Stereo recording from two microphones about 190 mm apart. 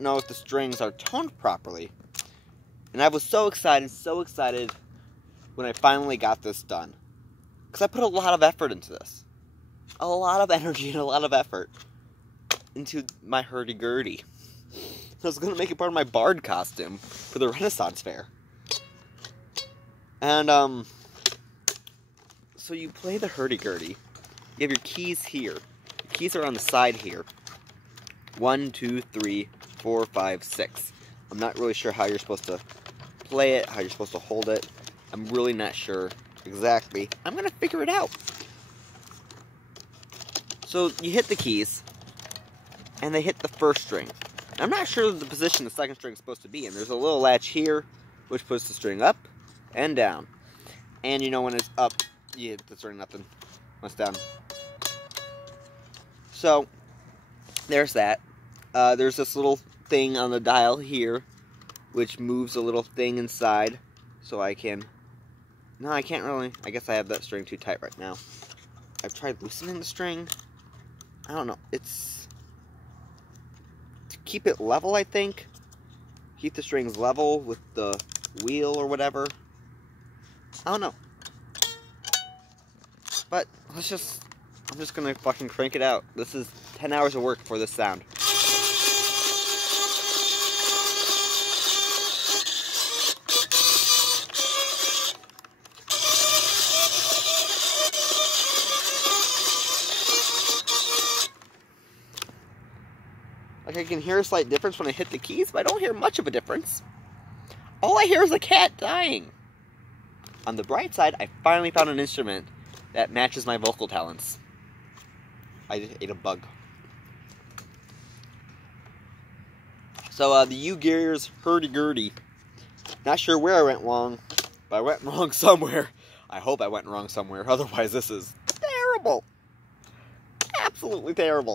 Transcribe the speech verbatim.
know if the strings are toned properly. And I was so excited, so excited when I finally got this done. Because I put a lot of effort into this. A lot of energy and a lot of effort into my hurdy-gurdy. I was going to make it part of my bard costume for the Renaissance Fair. And, um... so you play the hurdy-gurdy. You have your keys here. Your keys are on the side here. One, two, three, four, five, six. I'm not really sure how you're supposed to play it, how you're supposed to hold it. I'm really not sure exactly. I'm going to figure it out. So you hit the keys, and they hit the first string. I'm not sure the position the second string is supposed to be in. There's a little latch here, which puts the string up and down. And you know when it's up, you hit the string, nothing. When it's down. So, there's that. Uh, there's this little thing on the dial here, which moves a little thing inside, so I can... No, I can't really... I guess I have that string too tight right now. I've tried loosening the string. I don't know. It's... to keep it level, I think. Keep the strings level with the wheel or whatever. I don't know. But, let's just... I'm just gonna fucking crank it out. This is ten hours of work for this sound. Like, I can hear a slight difference when I hit the keys, but I don't hear much of a difference. All I hear is a cat dying. On the bright side, I finally found an instrument that matches my vocal talents. I just ate a bug. So, uh, the U-Gears hurdy-gurdy. Not sure where I went wrong, but I went wrong somewhere. I hope I went wrong somewhere, otherwise this is terrible. Absolutely terrible.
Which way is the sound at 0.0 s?
5° left (ahead or behind).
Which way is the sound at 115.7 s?
Centre (ahead or behind).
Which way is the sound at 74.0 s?
5° right (ahead or behind).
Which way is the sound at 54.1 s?
15° left (ahead or behind).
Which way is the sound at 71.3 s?
5° right (ahead or behind).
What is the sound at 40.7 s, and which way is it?
Speech, centre (ahead or behind).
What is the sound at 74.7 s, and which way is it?
Speech, 5° right (ahead or behind).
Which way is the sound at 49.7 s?
5° right (ahead or behind).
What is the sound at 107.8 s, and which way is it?
Speech, centre (ahead or behind).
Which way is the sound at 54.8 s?
15° left (ahead or behind).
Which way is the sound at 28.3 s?
5° left (ahead or behind).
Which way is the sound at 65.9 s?
5° right (ahead or behind).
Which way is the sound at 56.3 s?
Centre (ahead or behind).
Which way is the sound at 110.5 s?
Centre (ahead or behind).